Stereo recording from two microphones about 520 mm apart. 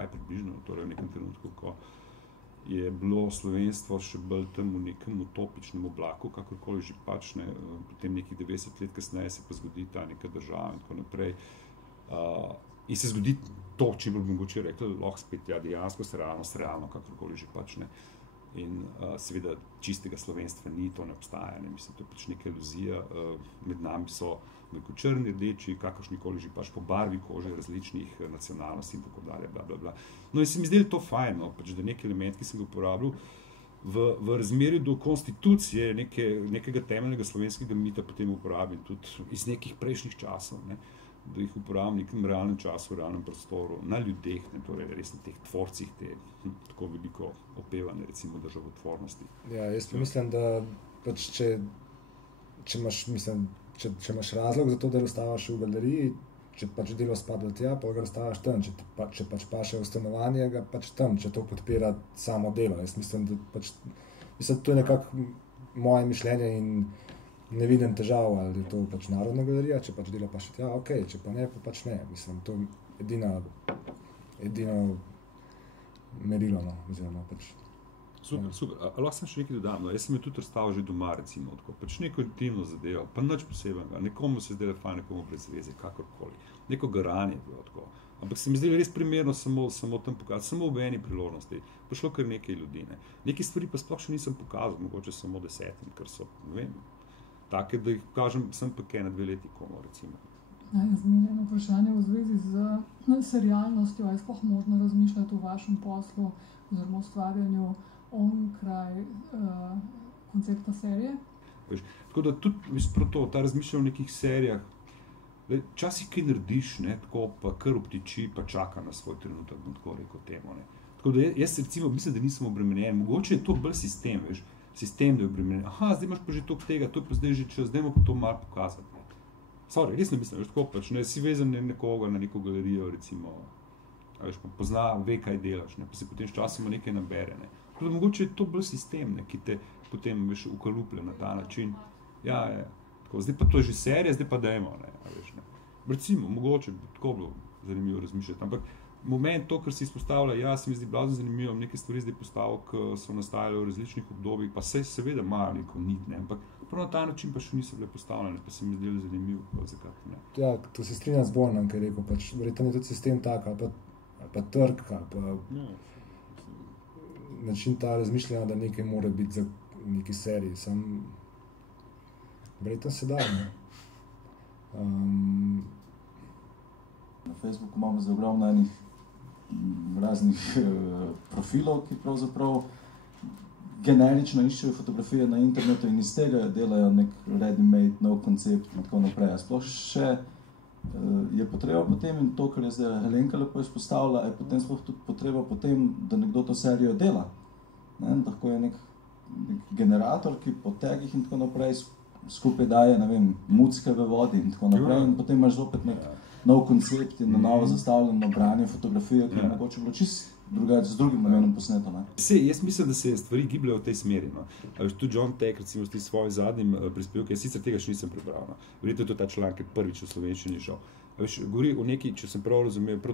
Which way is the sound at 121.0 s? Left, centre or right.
Right.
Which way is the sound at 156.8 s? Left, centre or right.
Right.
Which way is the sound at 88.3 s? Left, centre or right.
Right.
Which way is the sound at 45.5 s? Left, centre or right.
Right.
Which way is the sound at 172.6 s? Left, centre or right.
Centre.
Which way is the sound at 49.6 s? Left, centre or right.
Centre.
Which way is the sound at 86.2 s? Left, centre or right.
Right.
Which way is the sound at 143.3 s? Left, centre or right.
Right.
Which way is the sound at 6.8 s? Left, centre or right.
Right.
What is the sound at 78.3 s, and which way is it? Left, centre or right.
Speech, right.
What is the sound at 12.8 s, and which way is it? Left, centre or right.
Speech, right.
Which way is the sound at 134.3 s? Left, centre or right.
Right.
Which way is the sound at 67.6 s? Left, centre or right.
Centre.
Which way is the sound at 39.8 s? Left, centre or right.
Right.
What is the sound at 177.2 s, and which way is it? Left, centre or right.
Speech, centre.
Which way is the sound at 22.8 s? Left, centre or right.
Right.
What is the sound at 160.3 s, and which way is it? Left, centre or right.
Speech, centre.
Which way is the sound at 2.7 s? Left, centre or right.
Right.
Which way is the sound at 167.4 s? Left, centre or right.
Centre.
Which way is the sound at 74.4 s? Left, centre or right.
Centre.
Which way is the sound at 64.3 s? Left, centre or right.
Centre.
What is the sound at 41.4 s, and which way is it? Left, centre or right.
Speech, right.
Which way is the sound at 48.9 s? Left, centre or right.
Right.